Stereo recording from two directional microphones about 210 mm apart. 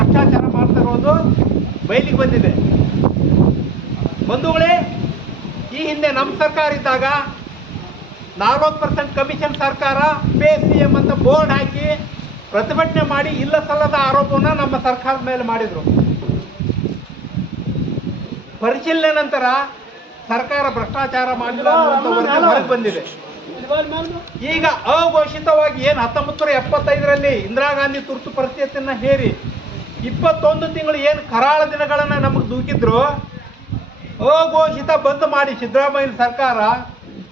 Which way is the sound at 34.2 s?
Centre (ahead or behind).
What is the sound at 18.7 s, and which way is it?
A man's voice, centre (ahead or behind).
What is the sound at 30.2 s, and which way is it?
A man's voice, 5° left (ahead or behind).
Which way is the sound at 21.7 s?
20° right (ahead or behind).